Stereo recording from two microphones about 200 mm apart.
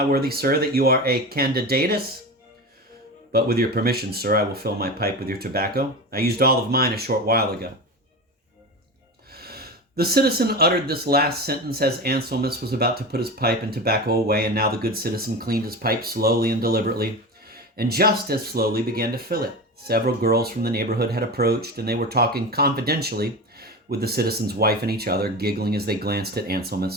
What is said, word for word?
Worthy sir, that you are a candidatus, but with your permission, sir, I will fill my pipe with your tobacco. I used all of mine a short while ago. The citizen uttered this last sentence as Anselmus was about to put his pipe and tobacco away, and now the good citizen cleaned his pipe slowly and deliberately, and just as slowly began to fill it. Several girls from the neighborhood had approached, and they were talking confidentially with the citizen's wife and each other, giggling as they glanced at Anselmus.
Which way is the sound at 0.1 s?
50° right (ahead or behind).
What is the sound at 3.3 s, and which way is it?
Speech, 50° right (ahead or behind).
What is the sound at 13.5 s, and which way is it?
Speech, 50° right (ahead or behind).